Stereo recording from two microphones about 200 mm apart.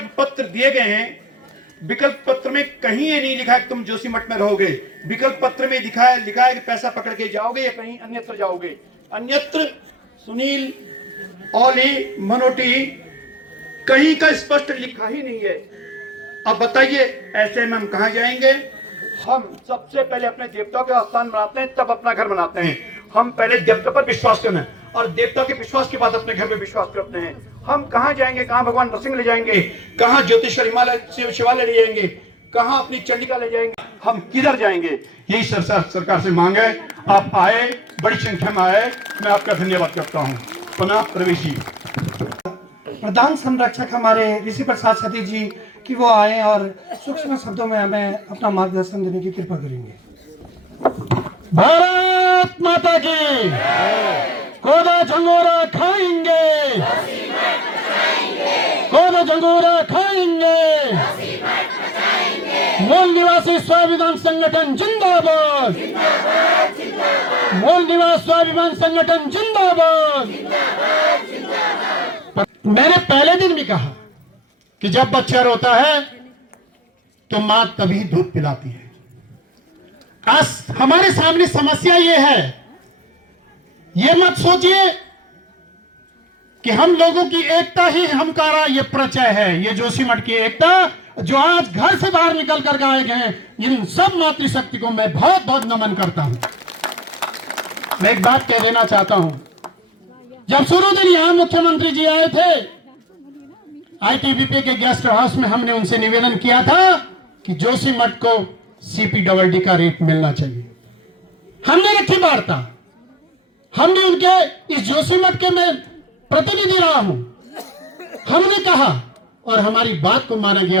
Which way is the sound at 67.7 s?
30° right (ahead or behind).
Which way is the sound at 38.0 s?
40° left (ahead or behind).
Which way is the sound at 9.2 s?
35° right (ahead or behind).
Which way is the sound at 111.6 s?
30° right (ahead or behind).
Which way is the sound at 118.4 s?
25° right (ahead or behind).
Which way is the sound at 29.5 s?
30° right (ahead or behind).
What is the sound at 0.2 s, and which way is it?
A man's voice, 40° right (ahead or behind).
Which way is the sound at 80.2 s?
40° right (ahead or behind).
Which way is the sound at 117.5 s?
15° left (ahead or behind).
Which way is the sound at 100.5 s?
25° right (ahead or behind).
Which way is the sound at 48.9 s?
20° left (ahead or behind).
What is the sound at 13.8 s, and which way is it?
Speech, 5° right (ahead or behind).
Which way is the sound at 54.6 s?
30° right (ahead or behind).